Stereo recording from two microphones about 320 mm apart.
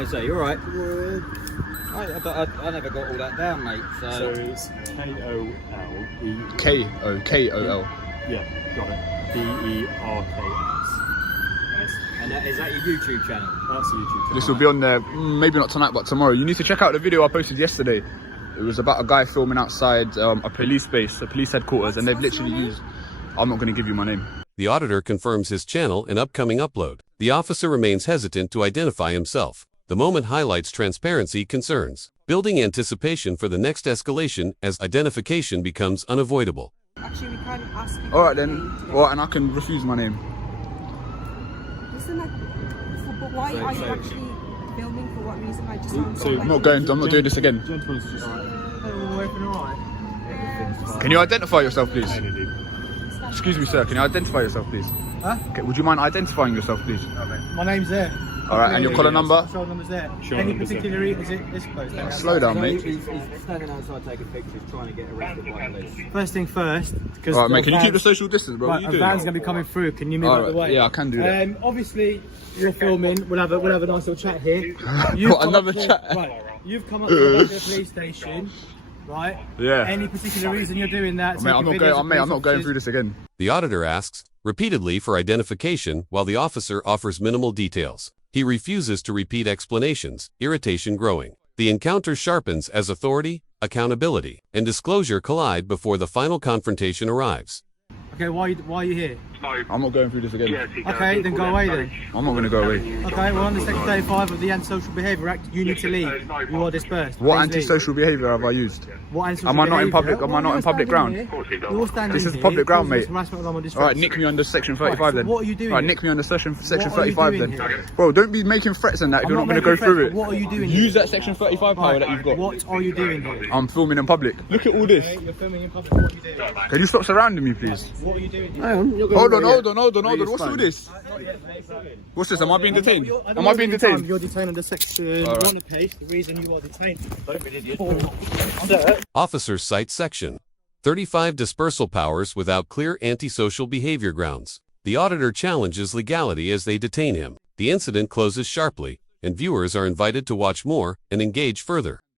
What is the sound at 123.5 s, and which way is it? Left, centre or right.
Speech, centre.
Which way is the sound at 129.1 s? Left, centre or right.
Centre.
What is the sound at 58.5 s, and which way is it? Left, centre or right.
Speech, centre.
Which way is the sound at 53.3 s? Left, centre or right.
Centre.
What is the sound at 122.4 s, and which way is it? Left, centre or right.
Speech, centre.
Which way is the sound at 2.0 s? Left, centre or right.
Centre.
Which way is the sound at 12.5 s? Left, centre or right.
Centre.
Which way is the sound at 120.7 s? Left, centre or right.
Centre.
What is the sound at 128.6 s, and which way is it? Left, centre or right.
Speech, centre.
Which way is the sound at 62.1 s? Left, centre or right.
Centre.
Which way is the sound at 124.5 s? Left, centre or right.
Left.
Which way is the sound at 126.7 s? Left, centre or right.
Centre.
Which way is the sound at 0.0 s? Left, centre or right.
Centre.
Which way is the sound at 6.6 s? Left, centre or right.
Centre.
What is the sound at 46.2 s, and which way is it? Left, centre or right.
Speech, centre.